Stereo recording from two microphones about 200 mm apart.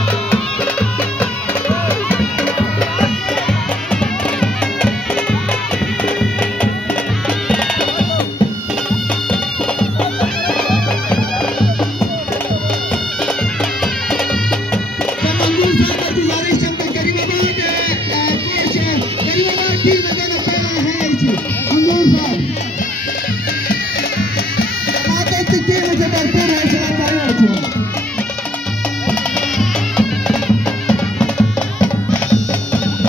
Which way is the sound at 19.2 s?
25° right (ahead or behind).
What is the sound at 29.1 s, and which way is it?
Music, 5° left (ahead or behind).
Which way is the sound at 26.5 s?
50° left (ahead or behind).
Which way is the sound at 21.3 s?
15° left (ahead or behind).